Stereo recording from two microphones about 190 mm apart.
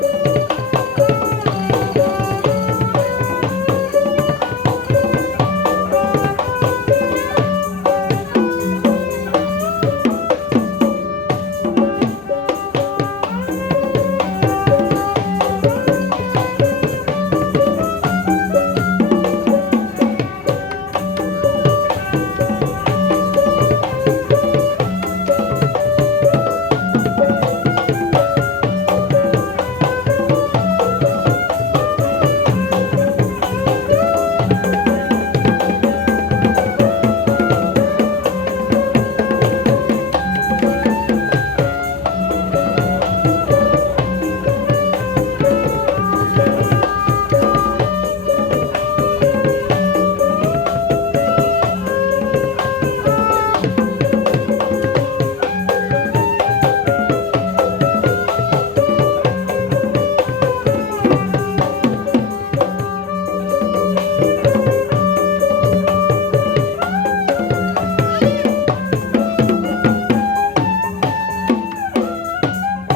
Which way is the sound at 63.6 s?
45° right (ahead or behind).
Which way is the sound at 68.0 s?
45° right (ahead or behind).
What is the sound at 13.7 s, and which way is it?
Music, 45° right (ahead or behind).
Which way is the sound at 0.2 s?
50° right (ahead or behind).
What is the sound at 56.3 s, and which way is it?
Music, 45° right (ahead or behind).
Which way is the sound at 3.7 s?
45° right (ahead or behind).